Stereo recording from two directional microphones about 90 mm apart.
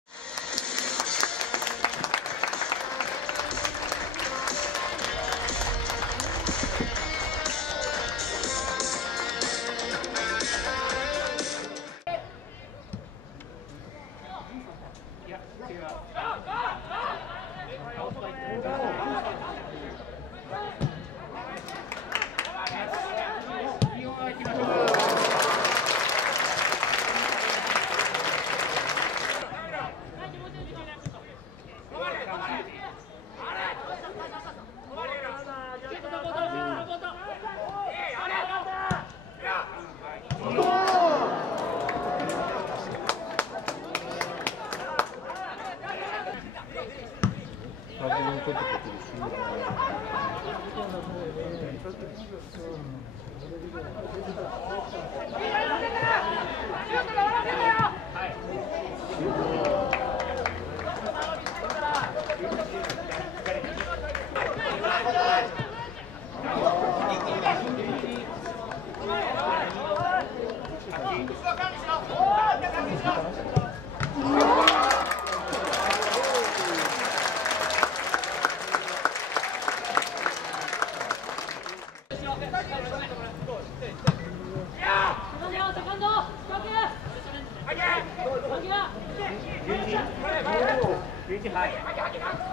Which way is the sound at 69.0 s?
30° left (ahead or behind).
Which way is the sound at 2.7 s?
55° left (ahead or behind).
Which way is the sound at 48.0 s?
45° left (ahead or behind).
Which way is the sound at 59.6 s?
55° left (ahead or behind).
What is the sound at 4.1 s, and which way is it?
Music, 10° left (ahead or behind).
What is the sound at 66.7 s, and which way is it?
Chatter, 25° left (ahead or behind).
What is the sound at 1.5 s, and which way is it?
Music, 60° left (ahead or behind).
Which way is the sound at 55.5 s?
25° left (ahead or behind).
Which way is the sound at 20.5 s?
25° left (ahead or behind).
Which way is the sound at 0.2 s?
10° left (ahead or behind).